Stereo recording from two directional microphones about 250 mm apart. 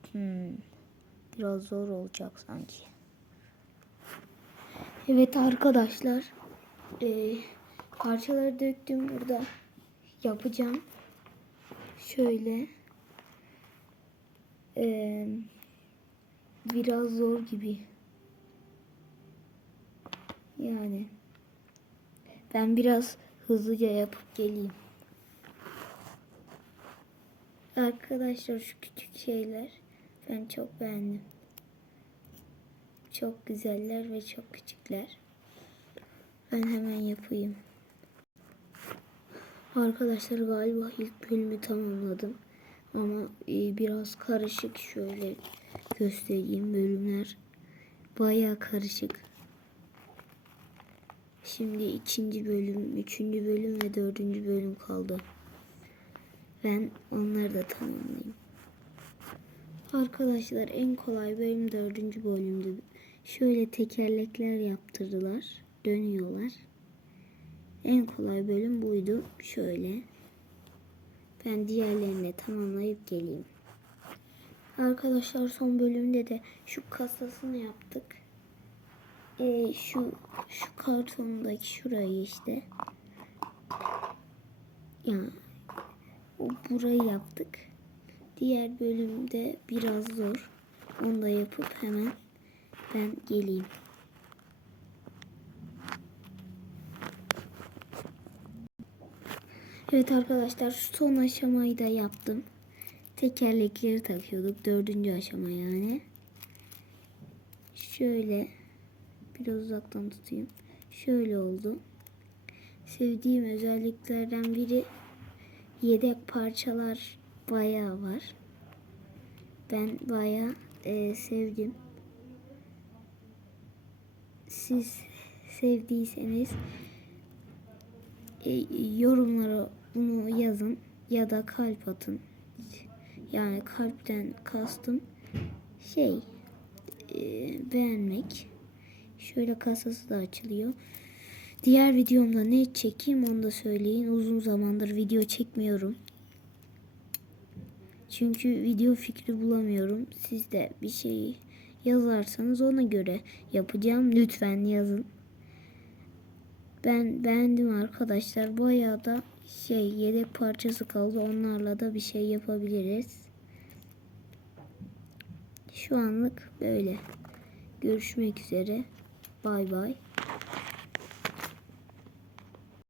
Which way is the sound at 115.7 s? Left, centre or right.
Left.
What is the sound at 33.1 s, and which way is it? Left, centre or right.
A woman's voice, left.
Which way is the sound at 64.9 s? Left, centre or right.
Left.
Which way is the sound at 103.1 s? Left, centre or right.
Left.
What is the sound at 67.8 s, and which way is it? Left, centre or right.
Speech, left.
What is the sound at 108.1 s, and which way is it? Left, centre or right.
A woman's voice, left.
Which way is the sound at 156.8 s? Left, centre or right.
Left.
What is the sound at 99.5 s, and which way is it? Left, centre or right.
Speech, left.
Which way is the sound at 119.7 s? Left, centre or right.
Left.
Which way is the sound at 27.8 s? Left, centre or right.
Left.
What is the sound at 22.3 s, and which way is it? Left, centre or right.
A woman's voice, left.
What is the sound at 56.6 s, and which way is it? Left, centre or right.
Speech, left.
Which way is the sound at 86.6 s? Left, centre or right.
Left.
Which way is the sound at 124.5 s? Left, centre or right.
Left.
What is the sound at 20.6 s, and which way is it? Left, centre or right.
Speech, left.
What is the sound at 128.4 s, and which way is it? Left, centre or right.
A woman's voice, left.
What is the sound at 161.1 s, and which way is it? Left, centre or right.
Speech, left.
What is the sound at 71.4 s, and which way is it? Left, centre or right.
A woman's voice, left.